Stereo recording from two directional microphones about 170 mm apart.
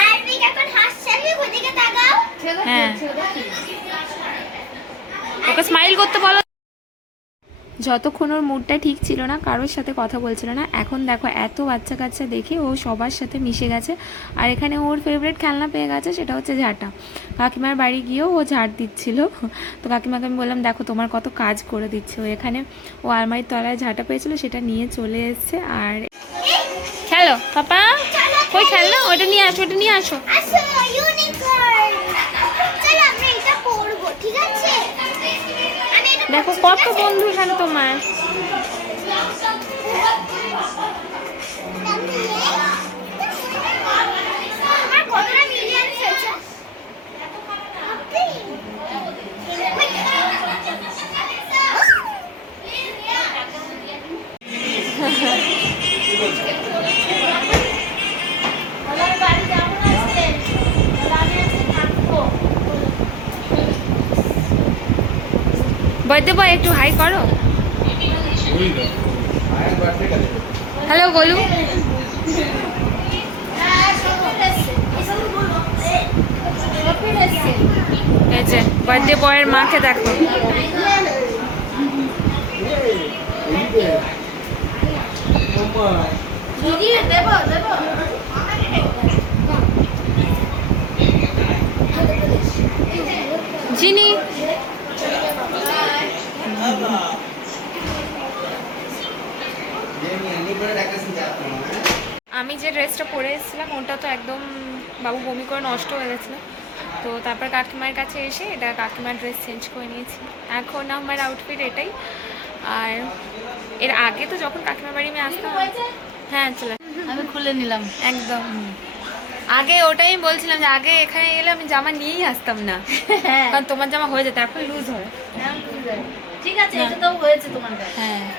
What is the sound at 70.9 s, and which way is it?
Speech, 20° right (ahead or behind).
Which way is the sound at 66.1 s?
10° right (ahead or behind).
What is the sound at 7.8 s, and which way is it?
A woman's voice, 20° left (ahead or behind).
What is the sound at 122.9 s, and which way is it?
A woman's voice, 15° left (ahead or behind).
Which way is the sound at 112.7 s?
10° right (ahead or behind).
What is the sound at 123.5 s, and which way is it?
A woman's voice, 25° right (ahead or behind).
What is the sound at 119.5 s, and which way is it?
A woman's voice, 25° right (ahead or behind).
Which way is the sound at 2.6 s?
10° right (ahead or behind).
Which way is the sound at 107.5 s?
10° right (ahead or behind).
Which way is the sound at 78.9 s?
10° right (ahead or behind).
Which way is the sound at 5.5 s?
10° right (ahead or behind).